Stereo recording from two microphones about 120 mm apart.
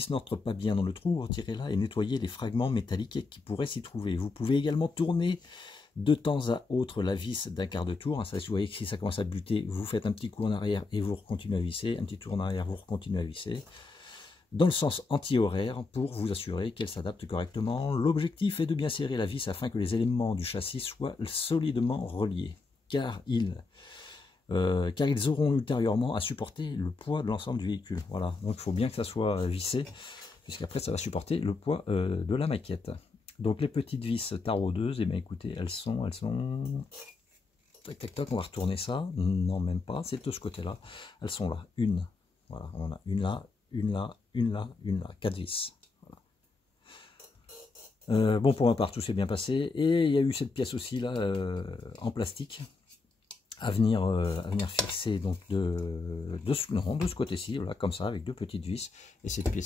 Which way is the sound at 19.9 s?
50° left (ahead or behind).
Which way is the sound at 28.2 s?
50° left (ahead or behind).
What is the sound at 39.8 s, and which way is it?
Speech, 50° left (ahead or behind).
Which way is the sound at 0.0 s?
50° left (ahead or behind).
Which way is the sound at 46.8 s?
45° left (ahead or behind).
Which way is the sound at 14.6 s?
45° left (ahead or behind).